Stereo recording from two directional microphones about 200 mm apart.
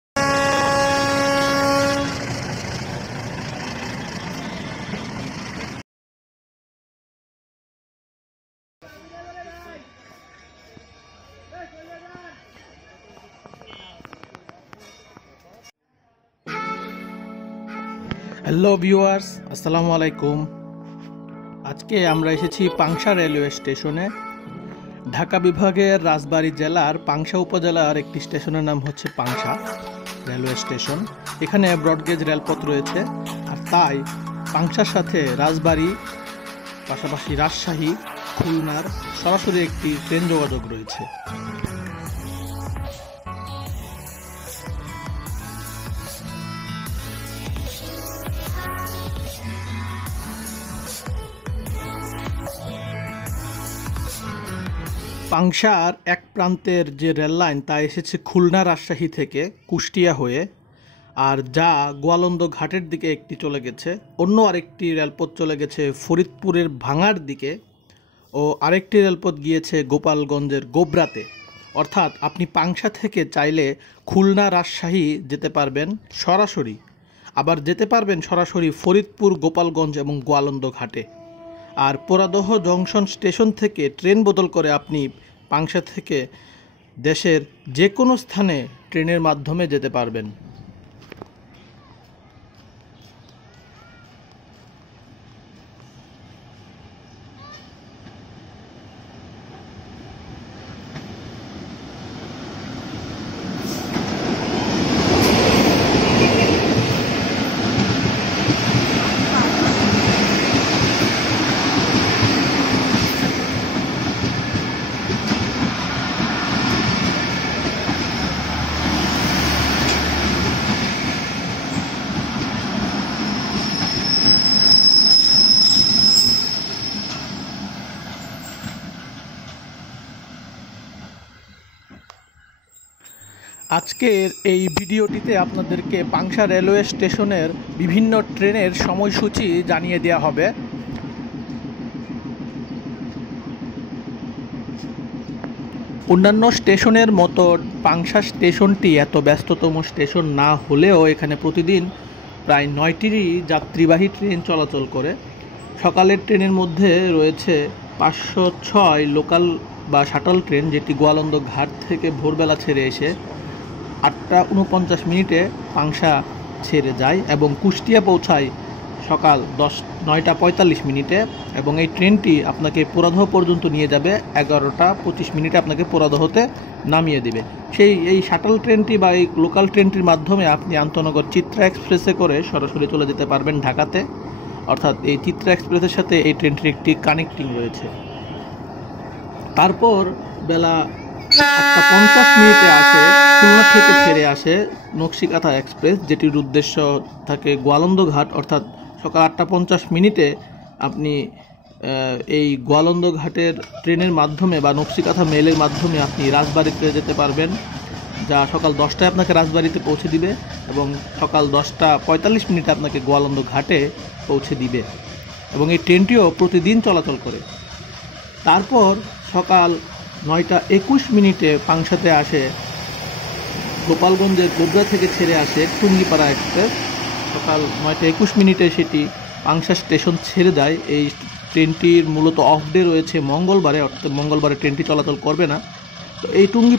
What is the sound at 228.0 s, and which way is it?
Speech, 50° left (ahead or behind).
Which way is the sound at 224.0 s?
50° left (ahead or behind).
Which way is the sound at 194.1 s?
50° left (ahead or behind).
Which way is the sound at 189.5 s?
50° left (ahead or behind).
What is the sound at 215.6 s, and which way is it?
Speech, 50° left (ahead or behind).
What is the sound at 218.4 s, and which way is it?
Speech, 50° left (ahead or behind).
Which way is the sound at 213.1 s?
55° left (ahead or behind).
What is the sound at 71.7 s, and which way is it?
Speech, 55° left (ahead or behind).